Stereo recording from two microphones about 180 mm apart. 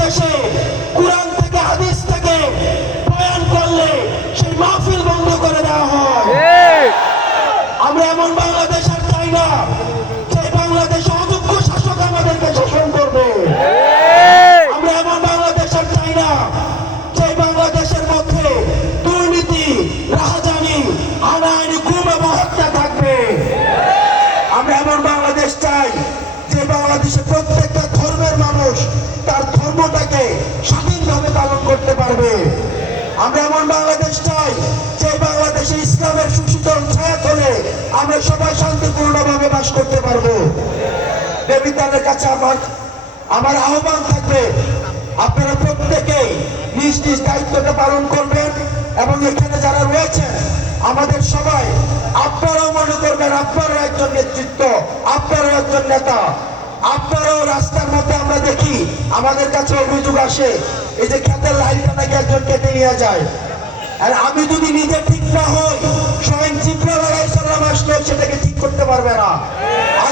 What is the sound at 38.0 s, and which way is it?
A man's voice, 40° right (ahead or behind).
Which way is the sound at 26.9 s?
40° right (ahead or behind).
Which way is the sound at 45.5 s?
90° right.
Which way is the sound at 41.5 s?
45° right (ahead or behind).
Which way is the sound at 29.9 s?
40° right (ahead or behind).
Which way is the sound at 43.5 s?
45° right (ahead or behind).